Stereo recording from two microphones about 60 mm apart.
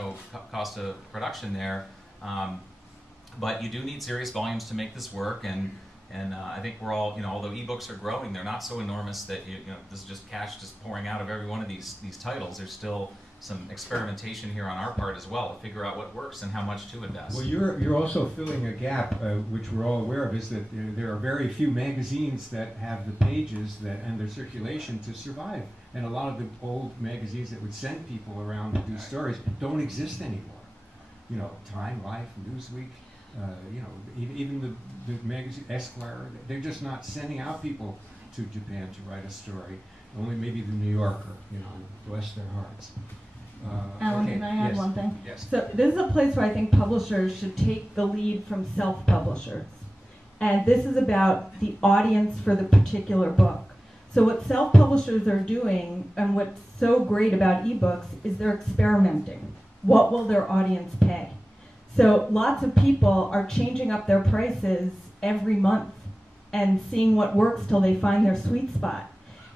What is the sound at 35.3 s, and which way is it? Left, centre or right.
Speech, centre.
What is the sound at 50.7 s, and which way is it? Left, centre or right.
Speech, centre.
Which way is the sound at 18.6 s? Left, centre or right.
Centre.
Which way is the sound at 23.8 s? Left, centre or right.
Centre.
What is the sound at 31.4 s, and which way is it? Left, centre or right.
Speech, centre.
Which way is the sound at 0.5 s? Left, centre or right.
Centre.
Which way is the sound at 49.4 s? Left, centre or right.
Centre.